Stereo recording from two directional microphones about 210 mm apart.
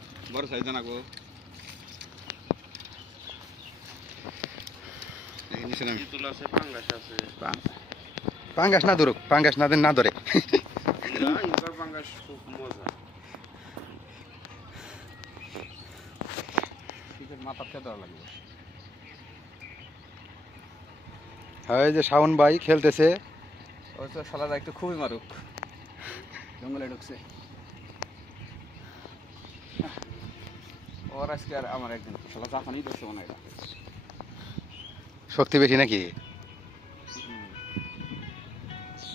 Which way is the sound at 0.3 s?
55° right (ahead or behind).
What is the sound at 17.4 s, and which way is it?
Speech, 30° left (ahead or behind).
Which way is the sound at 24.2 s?
Centre (ahead or behind).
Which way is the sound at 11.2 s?
15° left (ahead or behind).